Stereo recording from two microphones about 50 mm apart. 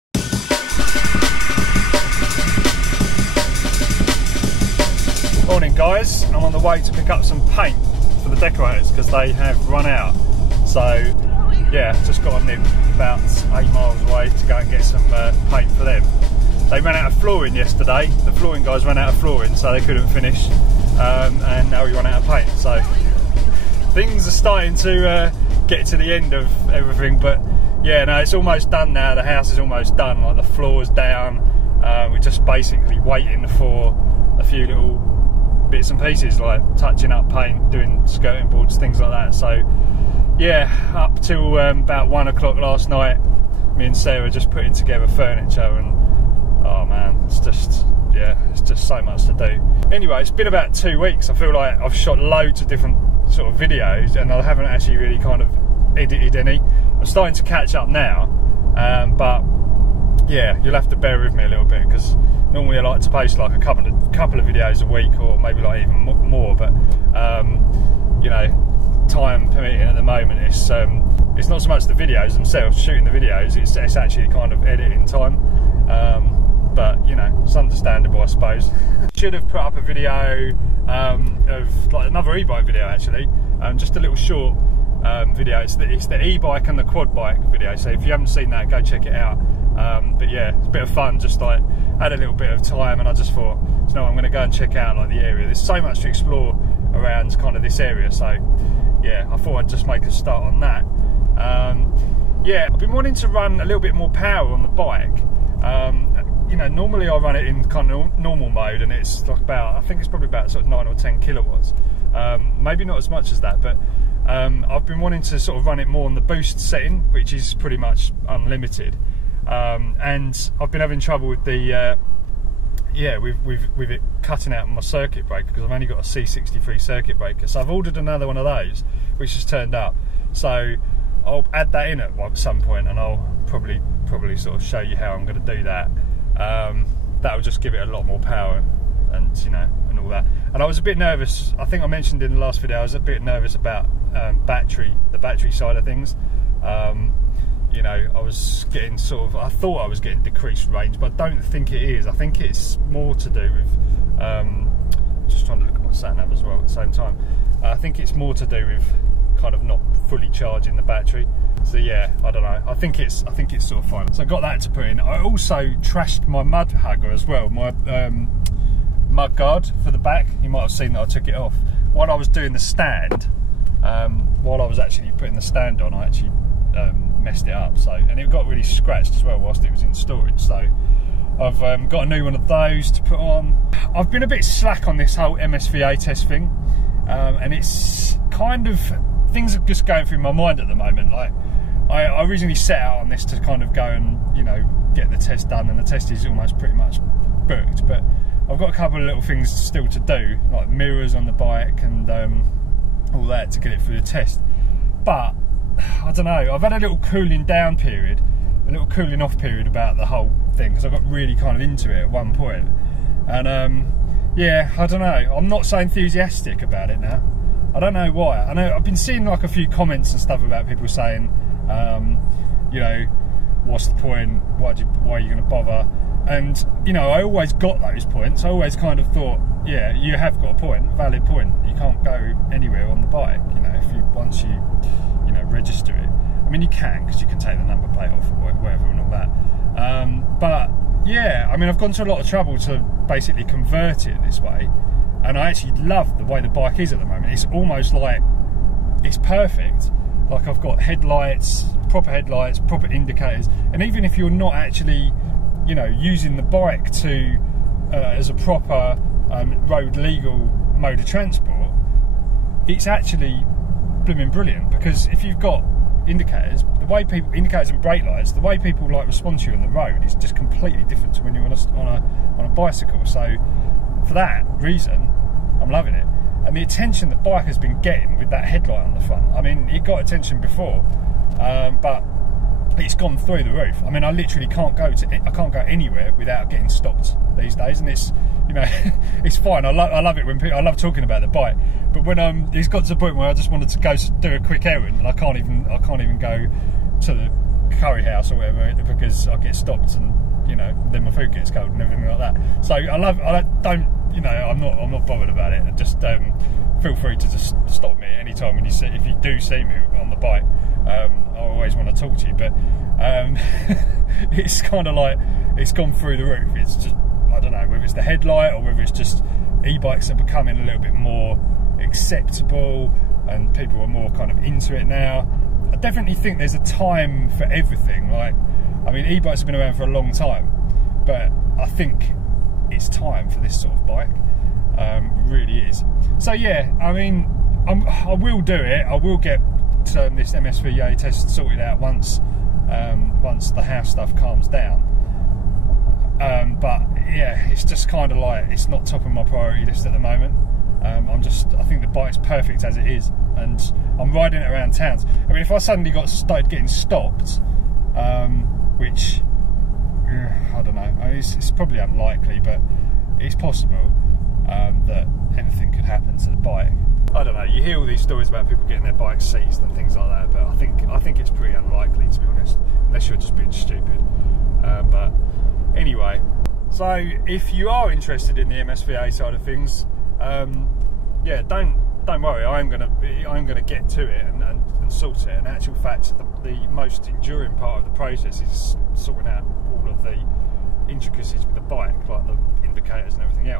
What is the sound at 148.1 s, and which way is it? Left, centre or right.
Speech, right.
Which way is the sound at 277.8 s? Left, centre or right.
Right.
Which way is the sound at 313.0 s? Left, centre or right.
Right.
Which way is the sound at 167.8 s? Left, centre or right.
Right.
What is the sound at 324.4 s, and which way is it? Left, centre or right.
Speech, right.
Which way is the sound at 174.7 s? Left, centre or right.
Right.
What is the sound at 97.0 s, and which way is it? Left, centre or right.
Speech, right.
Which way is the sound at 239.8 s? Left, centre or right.
Right.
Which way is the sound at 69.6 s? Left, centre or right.
Right.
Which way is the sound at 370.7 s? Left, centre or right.
Right.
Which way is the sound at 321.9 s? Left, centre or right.
Right.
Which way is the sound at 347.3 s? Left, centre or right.
Right.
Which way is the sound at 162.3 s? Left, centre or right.
Right.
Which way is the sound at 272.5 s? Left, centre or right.
Right.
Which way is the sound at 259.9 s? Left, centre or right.
Right.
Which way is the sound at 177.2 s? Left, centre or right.
Right.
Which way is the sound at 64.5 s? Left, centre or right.
Right.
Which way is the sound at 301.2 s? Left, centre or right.
Right.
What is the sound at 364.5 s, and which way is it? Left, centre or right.
Speech, right.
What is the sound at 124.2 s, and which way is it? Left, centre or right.
Speech, right.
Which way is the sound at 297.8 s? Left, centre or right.
Right.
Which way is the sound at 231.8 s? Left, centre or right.
Right.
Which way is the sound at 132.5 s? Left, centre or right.
Centre.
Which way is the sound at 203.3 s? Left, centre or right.
Right.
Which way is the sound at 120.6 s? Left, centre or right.
Centre.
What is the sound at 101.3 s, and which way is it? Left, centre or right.
Speech, right.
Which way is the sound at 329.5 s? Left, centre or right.
Right.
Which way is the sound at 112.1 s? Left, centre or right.
Right.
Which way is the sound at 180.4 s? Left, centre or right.
Right.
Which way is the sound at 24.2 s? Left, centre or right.
Right.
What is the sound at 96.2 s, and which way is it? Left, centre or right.
Speech, centre.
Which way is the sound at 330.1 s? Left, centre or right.
Right.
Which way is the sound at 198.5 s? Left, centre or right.
Right.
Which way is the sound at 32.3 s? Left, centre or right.
Right.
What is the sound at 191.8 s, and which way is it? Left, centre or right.
Speech, right.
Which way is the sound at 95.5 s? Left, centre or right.
Right.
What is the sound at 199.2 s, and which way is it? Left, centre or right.
Speech, right.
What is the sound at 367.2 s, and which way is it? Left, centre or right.
Speech, right.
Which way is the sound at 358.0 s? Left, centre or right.
Right.